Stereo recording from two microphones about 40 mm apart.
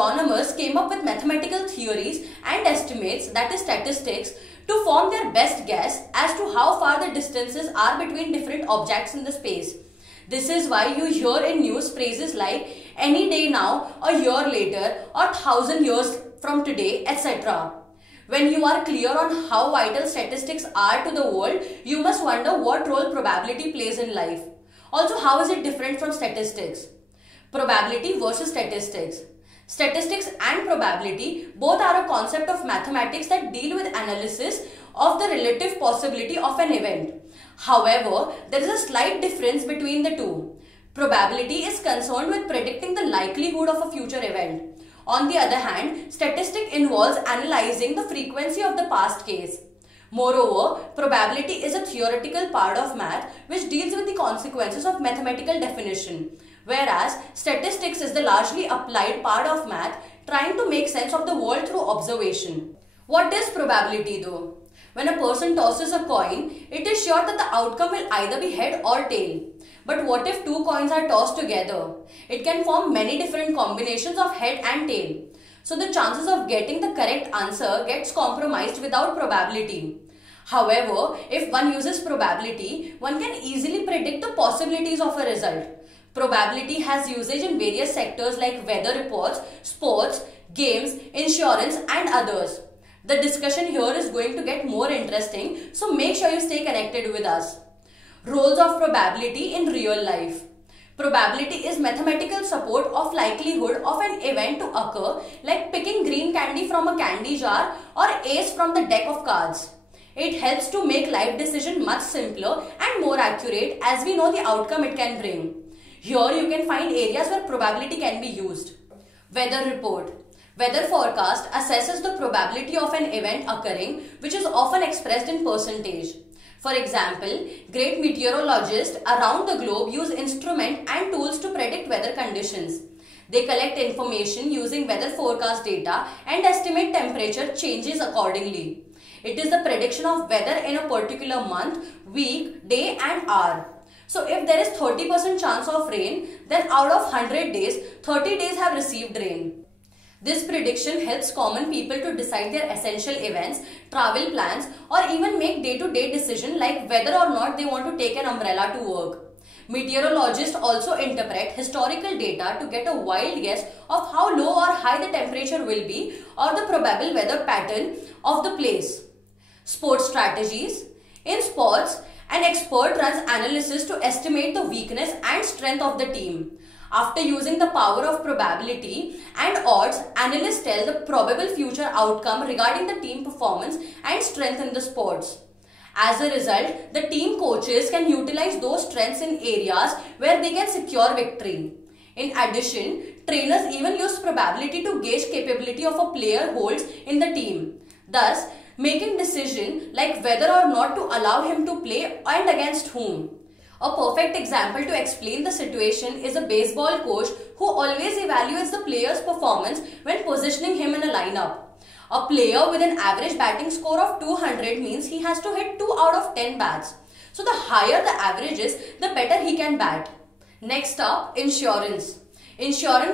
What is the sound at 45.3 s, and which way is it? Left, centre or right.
A woman's voice, centre.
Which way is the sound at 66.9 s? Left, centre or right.
Centre.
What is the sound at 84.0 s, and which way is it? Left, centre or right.
Speech, right.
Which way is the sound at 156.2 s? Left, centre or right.
Right.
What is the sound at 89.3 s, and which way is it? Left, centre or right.
A woman's voice, right.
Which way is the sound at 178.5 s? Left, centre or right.
Centre.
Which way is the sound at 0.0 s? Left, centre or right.
Centre.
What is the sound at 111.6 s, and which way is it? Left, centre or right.
A woman's voice, centre.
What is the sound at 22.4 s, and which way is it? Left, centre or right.
A woman's voice, centre.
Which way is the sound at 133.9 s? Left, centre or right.
Right.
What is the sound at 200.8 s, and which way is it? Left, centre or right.
A woman's voice, right.